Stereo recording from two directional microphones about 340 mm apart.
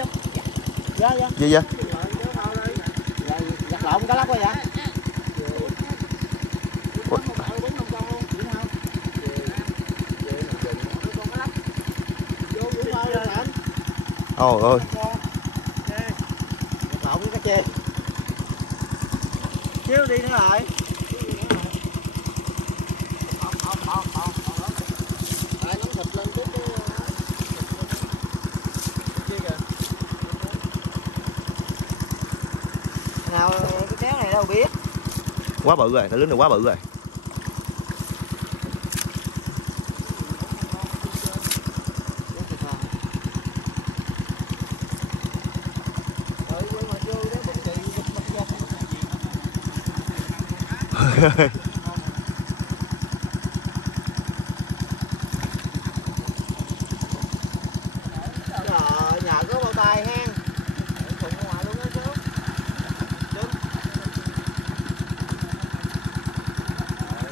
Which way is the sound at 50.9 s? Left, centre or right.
Centre.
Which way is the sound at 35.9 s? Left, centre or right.
Left.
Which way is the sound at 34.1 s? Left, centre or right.
Centre.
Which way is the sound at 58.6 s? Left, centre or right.
Left.